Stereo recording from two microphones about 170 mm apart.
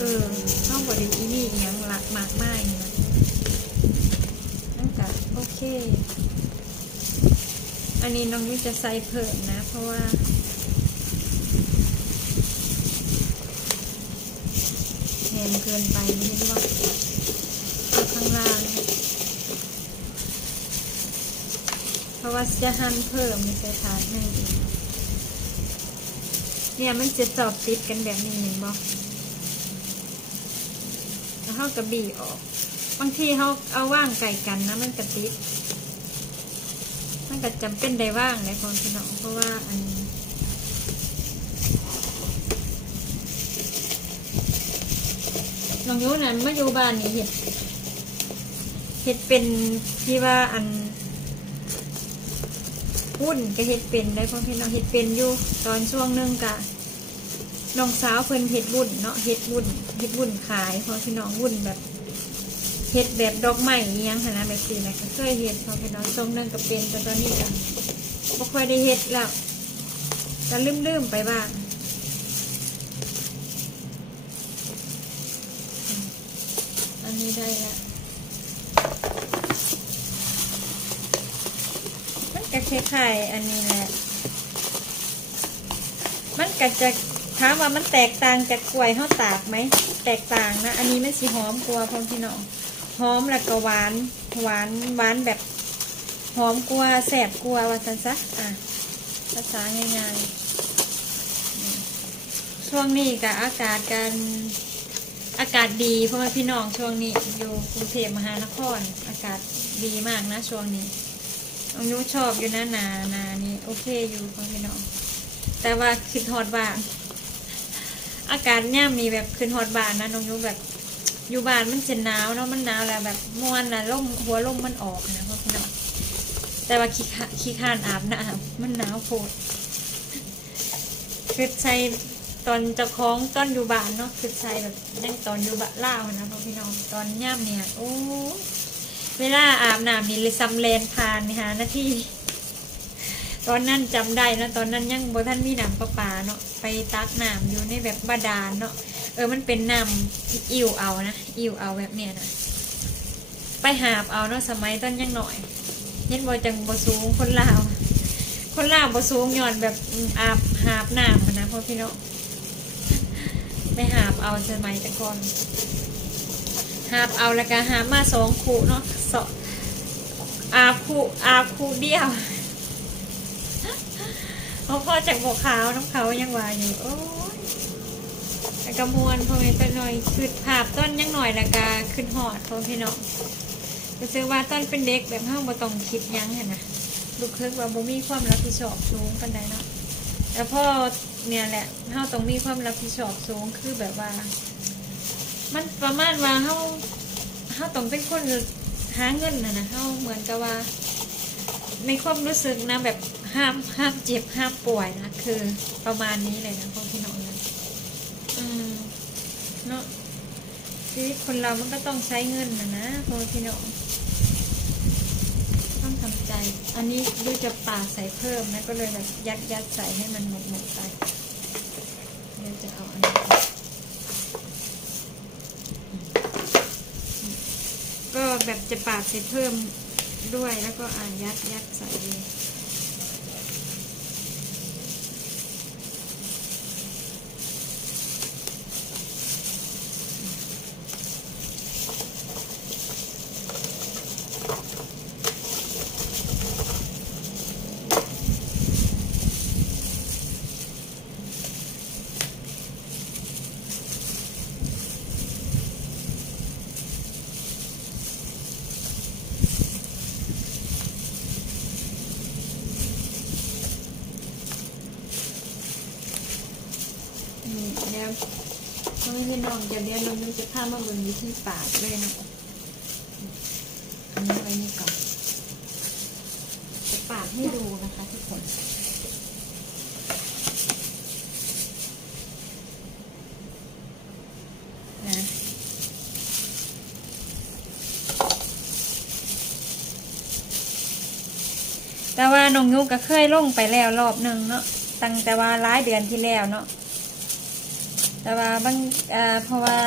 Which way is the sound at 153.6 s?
Centre (ahead or behind).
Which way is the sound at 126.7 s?
Centre (ahead or behind).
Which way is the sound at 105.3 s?
Centre (ahead or behind).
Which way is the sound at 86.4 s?
10° left (ahead or behind).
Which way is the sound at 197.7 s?
Centre (ahead or behind).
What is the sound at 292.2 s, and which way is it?
Speech, centre (ahead or behind).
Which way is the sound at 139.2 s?
Centre (ahead or behind).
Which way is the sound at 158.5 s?
5° left (ahead or behind).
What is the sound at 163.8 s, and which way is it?
Speech, centre (ahead or behind).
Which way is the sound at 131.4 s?
Centre (ahead or behind).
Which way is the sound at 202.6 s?
5° left (ahead or behind).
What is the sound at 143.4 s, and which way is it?
Speech, centre (ahead or behind).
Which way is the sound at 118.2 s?
Centre (ahead or behind).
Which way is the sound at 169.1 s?
Centre (ahead or behind).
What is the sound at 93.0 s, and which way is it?
Speech, 10° left (ahead or behind).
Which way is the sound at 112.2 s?
Centre (ahead or behind).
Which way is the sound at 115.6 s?
Centre (ahead or behind).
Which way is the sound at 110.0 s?
Centre (ahead or behind).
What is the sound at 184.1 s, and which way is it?
Speech, 5° left (ahead or behind).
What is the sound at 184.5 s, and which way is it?
Speech, 5° left (ahead or behind).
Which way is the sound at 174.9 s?
Centre (ahead or behind).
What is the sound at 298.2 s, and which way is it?
Speech, 10° right (ahead or behind).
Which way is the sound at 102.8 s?
Centre (ahead or behind).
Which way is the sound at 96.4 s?
15° left (ahead or behind).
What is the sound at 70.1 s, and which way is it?
Speech, 15° left (ahead or behind).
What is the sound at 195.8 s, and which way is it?
Speech, 10° left (ahead or behind).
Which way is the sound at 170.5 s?
Centre (ahead or behind).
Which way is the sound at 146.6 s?
Centre (ahead or behind).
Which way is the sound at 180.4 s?
5° left (ahead or behind).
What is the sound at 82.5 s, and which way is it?
Speech, 10° left (ahead or behind).